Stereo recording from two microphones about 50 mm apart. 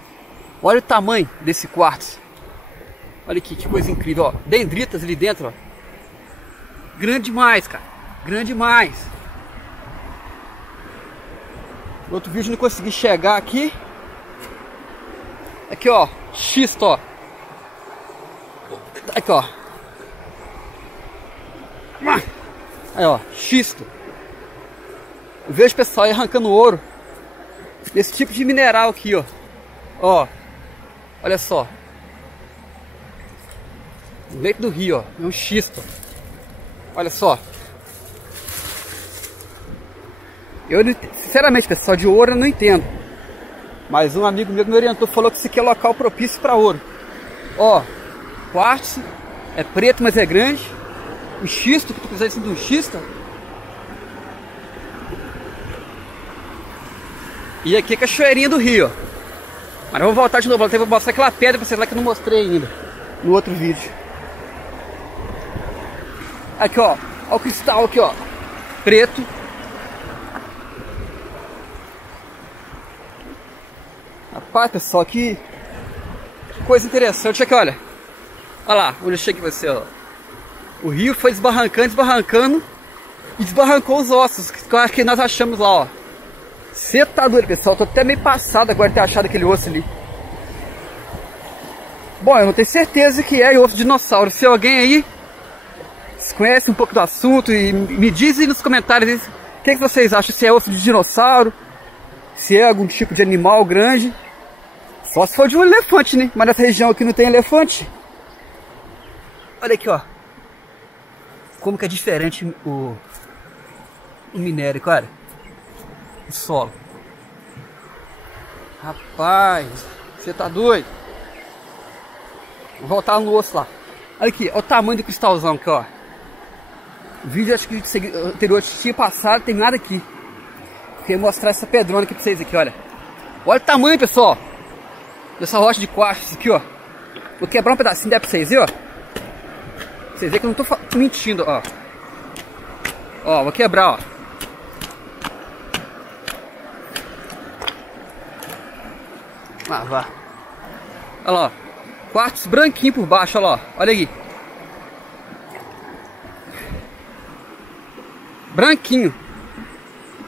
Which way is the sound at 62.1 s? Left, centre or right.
Centre.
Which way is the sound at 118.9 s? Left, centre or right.
Left.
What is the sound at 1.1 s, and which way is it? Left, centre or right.
Speech, left.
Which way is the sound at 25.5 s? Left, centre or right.
Left.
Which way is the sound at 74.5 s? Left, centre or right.
Left.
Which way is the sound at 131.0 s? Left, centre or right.
Left.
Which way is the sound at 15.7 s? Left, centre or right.
Left.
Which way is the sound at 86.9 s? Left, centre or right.
Left.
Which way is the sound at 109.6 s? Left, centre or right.
Left.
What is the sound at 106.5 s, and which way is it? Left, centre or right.
Speech, left.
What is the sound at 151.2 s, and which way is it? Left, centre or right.
Speech, left.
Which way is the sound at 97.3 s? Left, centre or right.
Centre.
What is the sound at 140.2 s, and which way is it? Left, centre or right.
Speech, left.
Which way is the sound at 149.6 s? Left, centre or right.
Left.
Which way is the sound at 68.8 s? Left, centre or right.
Left.